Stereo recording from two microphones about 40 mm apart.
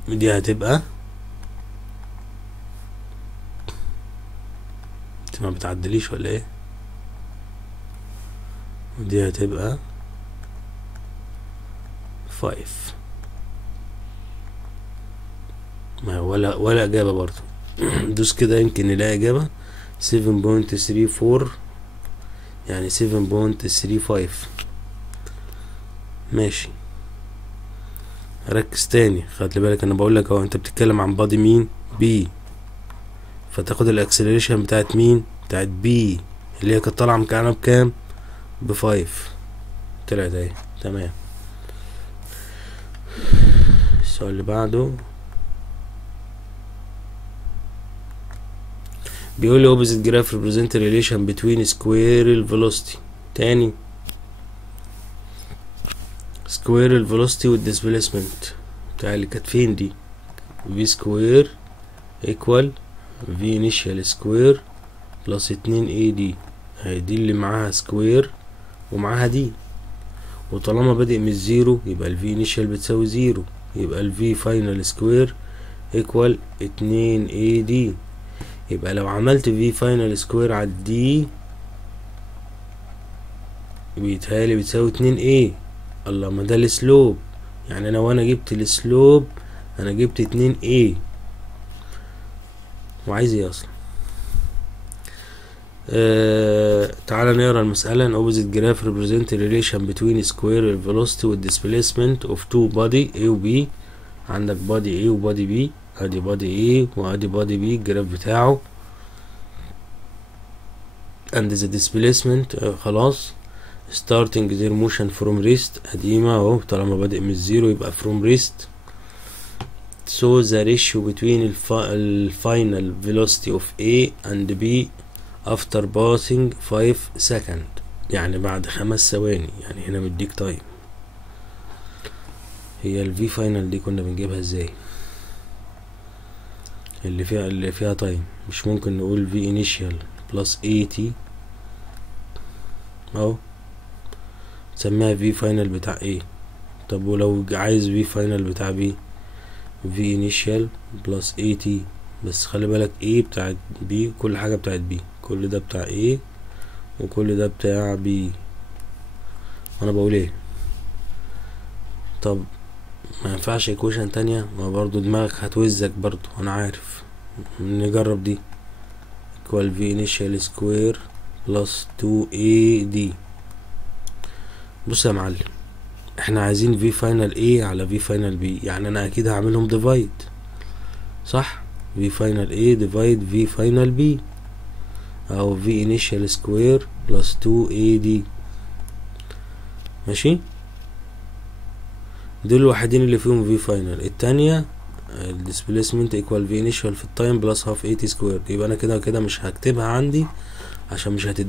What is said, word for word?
ودي هتبقى انت ما بتعدليش ولا ايه؟ ودي هتبقى فايف. ما ولا ولا اجابة برضو. دوس كده يمكن نلاقي اجابة. سفن بوينت ثري فور يعني سفن بوينت ثري فايف. ماشي ركز تاني، خد بالك انا بقول لك اهو انت بتتكلم عن بادي مين؟ بي، فتاخد الاكسلريشن بتاعت مين؟ بتاعت بي اللي هي كانت طالعه مكانها بكام؟ بفايف. طلعت اهي تمام. السؤال اللي بعده بيقول لي opposite graph represent relation between square velocity. تاني square velocity والdisplacement بتاع اللي كانت فين دي؟ v square equal v initial square plus اتنين a d. هي دي اللي معاها square ومعاها دي، وطالما بادئ من الزيرو يبقى ال v initial بتساوي زيرو، يبقى ال v final square equal اتنين a d. يبقى لو عملت v final square على d بيتهيألي بتساوي اتنين a. الله، ما ده السلوب، يعني انا وانا جبت السلوب انا جبت اتنين a. وعايز ايه اصلا؟ آه تعالى نقرا المسألة. An opposite graph represent a relation between square velocity with displacement of two body A و B. عندك body A و body B، ادي body A وادي body B الجراف بتاعه. and the displacement آه خلاص starting their motion from rest قديمة اهو، طالما بادئ من الزيرو يبقى from rest. so the ratio between the final velocity of A and B after passing five seconds يعني بعد خمس ثواني، يعني هنا مديك تايم. هي ال V final دي كنا بنجيبها ازاي؟ اللي فيها اللي فيها تايم، مش ممكن نقول V initial plus A T اهو تسميها V final بتاع A. طب ولو عايز V final بتاع B V initial plus A T، بس خلي بالك A بتاعت B كل حاجة بتاعت B، كل ده بتاع A وكل ده بتاع B. انا بقول ايه؟ طب ما ينفعش ايكويشن تانية؟ ما برضو دماغك هتوزك برضو انا عارف. نجرب دي equal V initial square plus two A D. بص يا معلم، احنا عايزين V final A على V final B، يعني انا اكيد هعملهم divide صح؟ V final A divide V final B او V initial square plus two A D. ماشي، دول الوحيدين اللي فيهم V final. التانية ال displacement equal V initial في التايم plus half A T square. يبقى انا كده كده مش هكتبها عندي عشان مش هتدي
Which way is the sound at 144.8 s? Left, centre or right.
Right.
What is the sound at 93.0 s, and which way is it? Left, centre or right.
Speech, centre.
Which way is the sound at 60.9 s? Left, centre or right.
Centre.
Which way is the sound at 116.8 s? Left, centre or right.
Right.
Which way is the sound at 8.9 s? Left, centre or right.
Centre.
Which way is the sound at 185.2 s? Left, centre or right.
Centre.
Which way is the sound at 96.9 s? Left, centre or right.
Centre.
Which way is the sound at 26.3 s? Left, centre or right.
Centre.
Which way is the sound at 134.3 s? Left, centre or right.
Right.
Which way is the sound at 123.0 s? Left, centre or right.
Right.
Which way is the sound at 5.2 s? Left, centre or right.
Centre.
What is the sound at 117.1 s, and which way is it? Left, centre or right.
Speech, right.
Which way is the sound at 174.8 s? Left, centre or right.
Right.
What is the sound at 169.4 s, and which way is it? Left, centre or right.
Speech, right.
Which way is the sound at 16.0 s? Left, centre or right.
Centre.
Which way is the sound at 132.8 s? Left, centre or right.
Right.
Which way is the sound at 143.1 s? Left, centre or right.
Right.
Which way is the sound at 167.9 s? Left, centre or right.
Right.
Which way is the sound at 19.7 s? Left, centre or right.
Centre.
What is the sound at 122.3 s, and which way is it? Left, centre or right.
Speech, right.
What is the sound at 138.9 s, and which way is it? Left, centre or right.
Speech, right.